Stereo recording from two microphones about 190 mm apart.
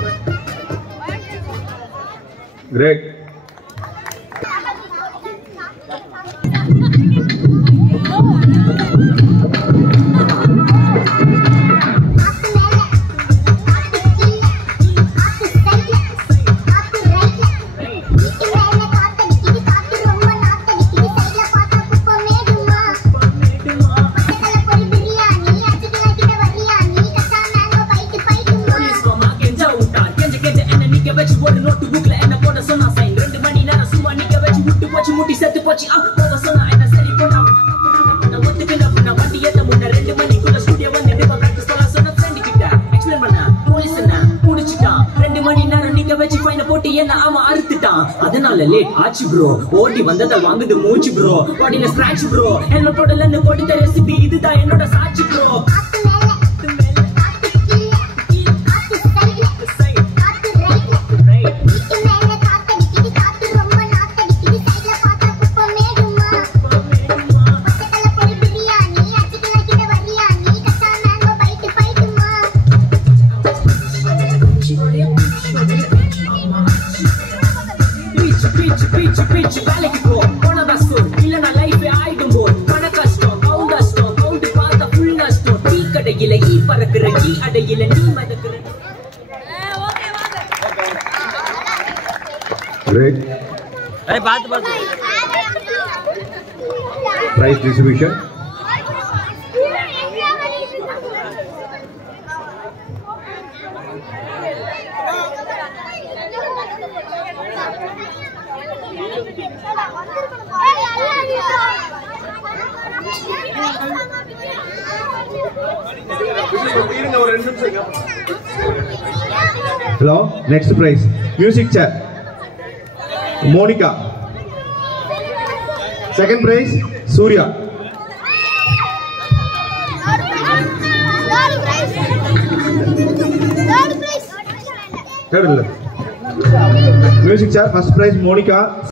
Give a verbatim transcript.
Great. அதனால late ஆச்சு bro ஓடி வந்தத வாங்குது மூச்சு ப்ரோ பாடின ஸ்கிராட்ச் ப்ரோ என்ன போடலன்னு போட்டு ரெசிபி இதுதான் என்னோட சாட்சி bro Prize distribution. Hello, next prize. Music chair. Monica. Second prize, Surya. Third prize. Music chair, first prize, Monica.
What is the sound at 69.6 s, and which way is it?
Music, 55° right (ahead or behind).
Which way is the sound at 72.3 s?
60° right (ahead or behind).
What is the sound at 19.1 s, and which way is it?
Music, 60° right (ahead or behind).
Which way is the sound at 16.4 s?
60° right (ahead or behind).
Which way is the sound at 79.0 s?
55° right (ahead or behind).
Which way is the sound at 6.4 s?
Centre (ahead or behind).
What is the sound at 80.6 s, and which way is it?
Music, 55° right (ahead or behind).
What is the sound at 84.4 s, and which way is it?
Music, 55° right (ahead or behind).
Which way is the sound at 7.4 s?
60° right (ahead or behind).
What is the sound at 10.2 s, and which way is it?
Music, 55° right (ahead or behind).